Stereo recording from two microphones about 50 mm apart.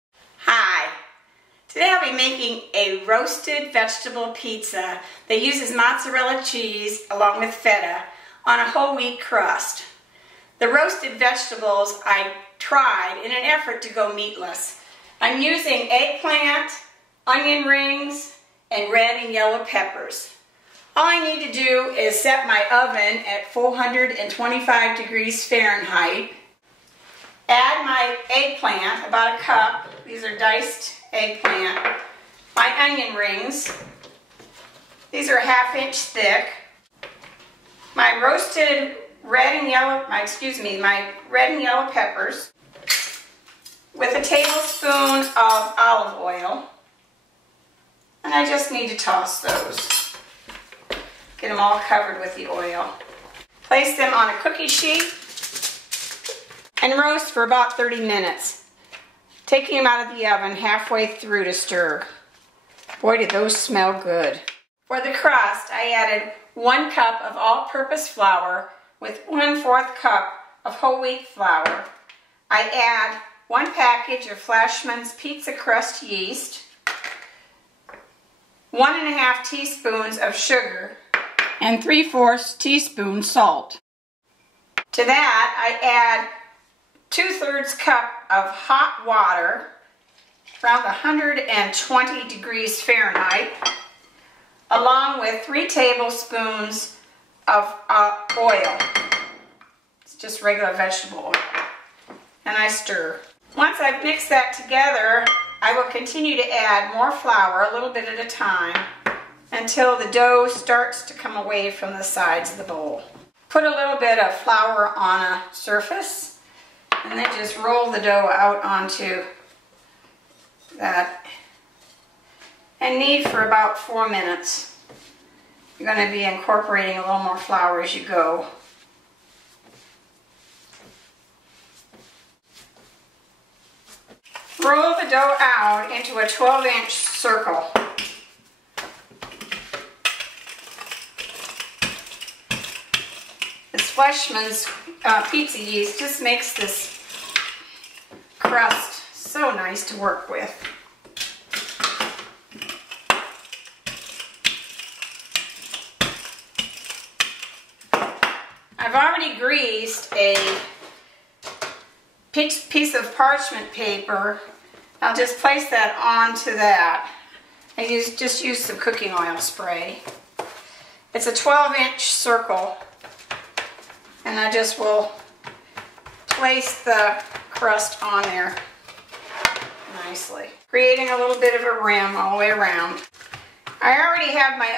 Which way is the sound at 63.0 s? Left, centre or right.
Right.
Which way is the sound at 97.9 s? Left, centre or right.
Centre.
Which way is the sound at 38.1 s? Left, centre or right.
Centre.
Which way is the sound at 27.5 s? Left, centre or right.
Centre.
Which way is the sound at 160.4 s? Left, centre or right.
Centre.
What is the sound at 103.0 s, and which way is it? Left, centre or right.
A woman's voice, centre.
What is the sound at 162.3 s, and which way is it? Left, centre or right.
A woman's voice, centre.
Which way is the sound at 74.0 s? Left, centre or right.
Centre.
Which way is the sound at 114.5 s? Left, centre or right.
Centre.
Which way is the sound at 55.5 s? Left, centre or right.
Centre.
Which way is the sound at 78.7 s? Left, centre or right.
Centre.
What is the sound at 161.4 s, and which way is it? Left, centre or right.
Tick-tock, centre.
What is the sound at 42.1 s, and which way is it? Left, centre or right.
Dishes, centre.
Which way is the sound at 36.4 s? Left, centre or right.
Centre.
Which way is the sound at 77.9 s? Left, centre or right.
Centre.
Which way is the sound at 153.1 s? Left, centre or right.
Centre.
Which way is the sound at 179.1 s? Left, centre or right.
Centre.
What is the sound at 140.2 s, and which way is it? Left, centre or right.
Cutlery, centre.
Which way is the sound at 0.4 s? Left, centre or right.
Centre.